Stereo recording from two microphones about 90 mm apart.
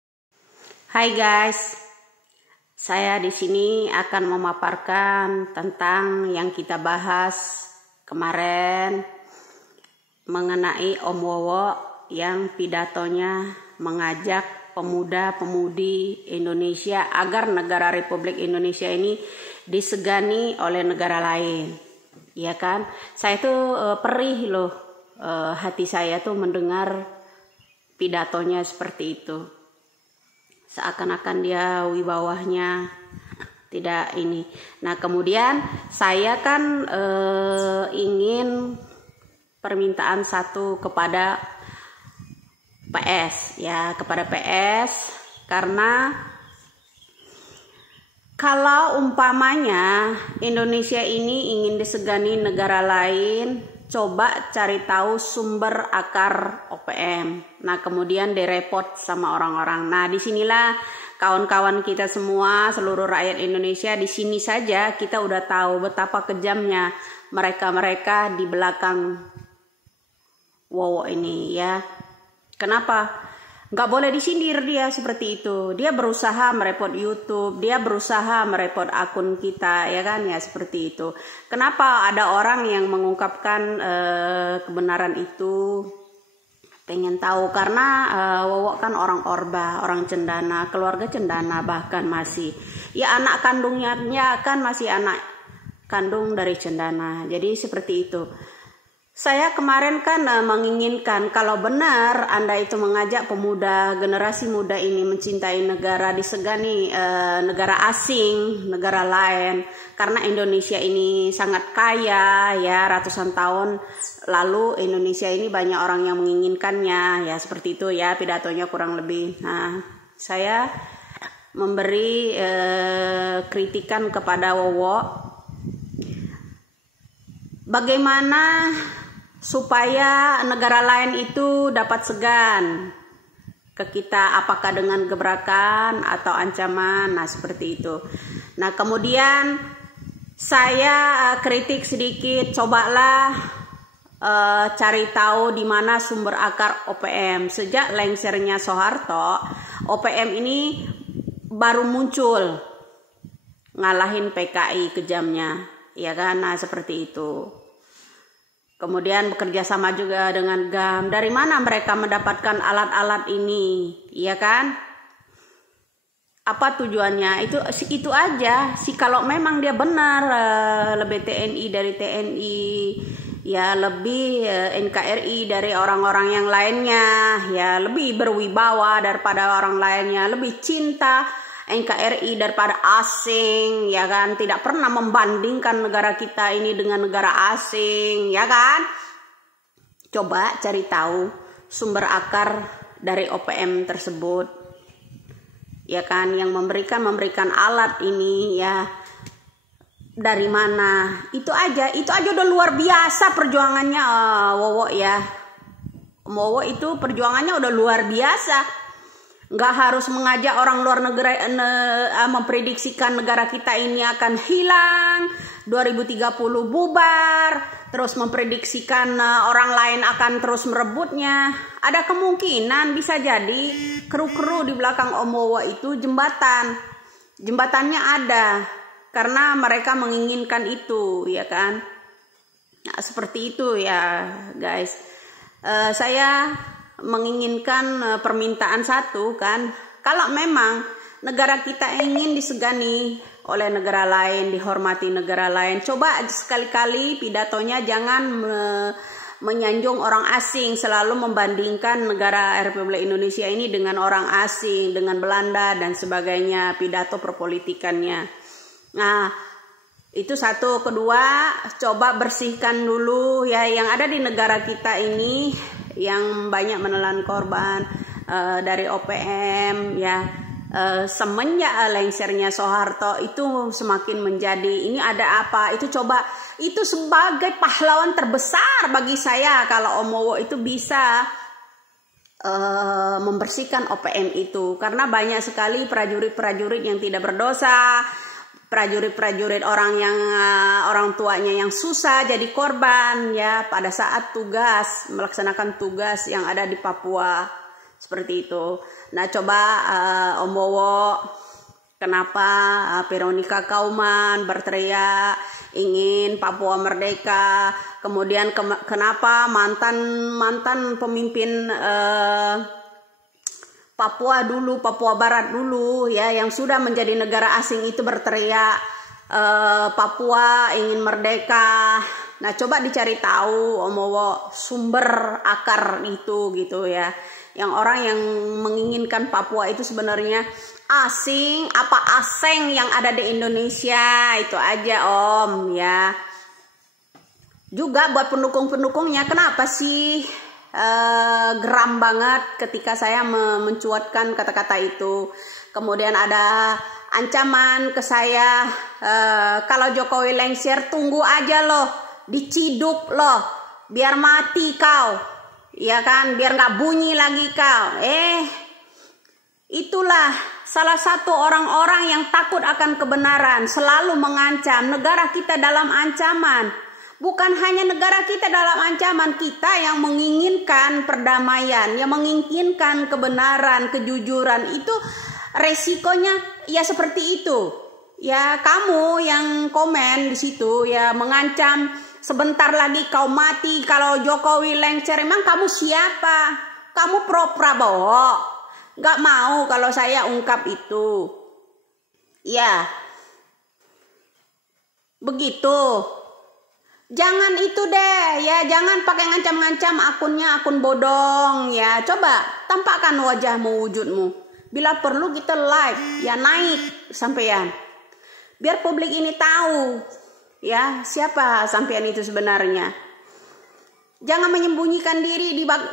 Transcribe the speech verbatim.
Hai guys, saya di sini akan memaparkan tentang yang kita bahas kemarin mengenai Om Wowo yang pidatonya mengajak pemuda-pemudi Indonesia agar negara Republik Indonesia ini disegani oleh negara lain. Ya kan? Saya tuh e, perih loh, e, hati saya tuh mendengar pidatonya seperti itu. Seakan-akan dia wibawahnya tidak ini. Nah kemudian saya kan e, ingin permintaan satu kepada P S ya, kepada P S, karena kalau umpamanya Indonesia ini ingin disegani negara lain, coba cari tahu sumber akar O P M. Nah, kemudian direport sama orang-orang. Nah, disinilah kawan-kawan kita semua, seluruh rakyat Indonesia, di sini saja kita udah tahu betapa kejamnya mereka-mereka di belakang Wowo ini ya. Kenapa? Nggak boleh disindir dia seperti itu. Dia berusaha mereport YouTube, dia berusaha mereport akun kita, ya kan ya, seperti itu. Kenapa ada orang yang mengungkapkan eh, kebenaran itu? Pengen tahu karena eh, Wowo kan orang Orba, orang Cendana, keluarga Cendana bahkan masih. Ya anak kandungnya kan masih anak kandung dari Cendana. Jadi seperti itu. Saya kemarin kan uh, menginginkan kalau benar Anda itu mengajak pemuda, generasi muda ini mencintai negara, disegani uh, negara asing, negara lain, karena Indonesia ini sangat kaya ya, ratusan tahun lalu Indonesia ini banyak orang yang menginginkannya ya, seperti itu ya pidatonya kurang lebih. Nah saya memberi uh, kritikan kepada Wowo, bagaimana supaya negara lain itu dapat segan ke kita, apakah dengan gebrakan atau ancaman, nah seperti itu. Nah kemudian saya kritik sedikit, cobalah uh, cari tahu di mana sumber akar O P M. Sejak lengsernya Soeharto, O P M ini baru muncul, ngalahin P K I kejamnya, ya kan, nah seperti itu. Kemudian bekerja sama juga dengan G A M. Dari mana mereka mendapatkan alat-alat ini, ya kan? Apa tujuannya? Itu itu aja sih. Kalau memang dia benar uh, lebih T N I dari T N I, ya lebih uh, N K R I dari orang-orang yang lainnya, ya lebih berwibawa daripada orang lainnya, lebih cinta N K R I daripada asing, ya kan, tidak pernah membandingkan negara kita ini dengan negara asing, ya kan. Coba cari tahu sumber akar dari O P M tersebut, ya kan, yang memberikan memberikan alat ini ya dari mana. Itu aja, itu aja udah luar biasa perjuangannya uh, Wowo ya. Wowo itu perjuangannya udah luar biasa. Nggak harus mengajak orang luar negara ne, memprediksikan negara kita ini akan hilang, dua ribu tiga puluh bubar, terus memprediksikan uh, orang lain akan terus merebutnya. Ada kemungkinan bisa jadi kru-kru di belakang Omowa itu jembatan. Jembatannya ada karena mereka menginginkan itu, ya kan? Nah, seperti itu ya, guys. Uh, saya menginginkan permintaan satu kan, kalau memang negara kita ingin disegani oleh negara lain, dihormati negara lain, coba sekali-kali pidatonya jangan me menyanjung orang asing, selalu membandingkan negara Republik Indonesia ini dengan orang asing, dengan Belanda dan sebagainya, pidato perpolitikannya. Nah, itu satu. Kedua, coba bersihkan dulu ya yang ada di negara kita ini yang banyak menelan korban uh, dari O P M ya, uh, semenjak lengsernya Soeharto itu semakin menjadi ini ada apa itu, coba itu sebagai pahlawan terbesar bagi saya kalau Omowo itu bisa uh, membersihkan O P M itu, karena banyak sekali prajurit-prajurit yang tidak berdosa, prajurit-prajurit orang yang uh, orang tuanya yang susah jadi korban ya pada saat tugas melaksanakan tugas yang ada di Papua seperti itu. Nah, coba uh, Omowo, kenapa uh, Veronica Kauman berteriak ingin Papua merdeka, kemudian ke kenapa mantan mantan pemimpin uh, Papua dulu, Papua Barat dulu ya, yang sudah menjadi negara asing itu berteriak uh, Papua ingin merdeka. Nah, coba dicari tahu Omowo sumber akar itu gitu ya. Yang orang yang menginginkan Papua itu sebenarnya asing apa aseng yang ada di Indonesia, itu aja Om ya. Juga buat pendukung-pendukungnya, kenapa sih Uh, geram banget ketika saya mencuatkan kata-kata itu. Kemudian ada ancaman ke saya, uh, kalau Jokowi lengser tunggu aja loh, diciduk loh, biar mati kau, ya kan, biar nggak bunyi lagi kau. Eh, itulah salah satu orang-orang yang takut akan kebenaran, selalu mengancam negara kita dalam ancaman. Bukan hanya negara kita dalam ancaman, kita yang menginginkan perdamaian, yang menginginkan kebenaran, kejujuran, itu resikonya ya seperti itu. Ya, kamu yang komen di situ ya mengancam sebentar lagi kau mati kalau Jokowi lengser. Emang kamu siapa? Kamu pro Prabowo? Gak mau kalau saya ungkap itu. Ya, begitu. Jangan itu deh ya, jangan pakai ngancam-ngancam akunnya akun bodong ya. Coba tampakkan wajahmu, wujudmu. Bila perlu kita live ya, naik sampean. Biar publik ini tahu ya siapa sampean itu sebenarnya. Jangan menyembunyikan diri di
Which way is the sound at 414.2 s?
35° right (ahead or behind).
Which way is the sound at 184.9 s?
30° right (ahead or behind).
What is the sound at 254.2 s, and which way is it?
A woman's voice, 30° right (ahead or behind).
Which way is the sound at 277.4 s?
30° right (ahead or behind).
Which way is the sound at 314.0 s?
25° right (ahead or behind).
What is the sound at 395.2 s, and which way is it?
A woman's voice, 35° right (ahead or behind).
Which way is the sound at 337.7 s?
30° right (ahead or behind).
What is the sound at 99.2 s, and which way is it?
A woman's voice, 20° right (ahead or behind).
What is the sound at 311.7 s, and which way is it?
Speech, 25° right (ahead or behind).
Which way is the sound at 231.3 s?
25° right (ahead or behind).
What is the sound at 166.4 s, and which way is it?
A woman's voice, 20° right (ahead or behind).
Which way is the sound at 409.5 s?
25° right (ahead or behind).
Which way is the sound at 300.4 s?
25° right (ahead or behind).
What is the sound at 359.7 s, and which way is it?
A woman's voice, 35° right (ahead or behind).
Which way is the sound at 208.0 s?
25° right (ahead or behind).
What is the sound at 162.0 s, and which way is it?
A woman's voice, 20° right (ahead or behind).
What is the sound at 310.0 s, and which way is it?
A man's voice, 45° right (ahead or behind).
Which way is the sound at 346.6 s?
35° right (ahead or behind).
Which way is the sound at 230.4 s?
20° right (ahead or behind).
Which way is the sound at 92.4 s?
20° right (ahead or behind).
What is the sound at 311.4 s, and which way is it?
A man's voice, 35° right (ahead or behind).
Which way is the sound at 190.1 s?
25° right (ahead or behind).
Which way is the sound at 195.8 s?
20° right (ahead or behind).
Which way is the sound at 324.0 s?
25° right (ahead or behind).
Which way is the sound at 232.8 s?
25° right (ahead or behind).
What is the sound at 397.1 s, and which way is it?
A child's voice, 45° right (ahead or behind).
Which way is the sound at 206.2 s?
25° right (ahead or behind).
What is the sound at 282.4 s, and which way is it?
Speech, 35° right (ahead or behind).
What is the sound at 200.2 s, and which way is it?
A woman's voice, 25° right (ahead or behind).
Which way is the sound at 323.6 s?
25° right (ahead or behind).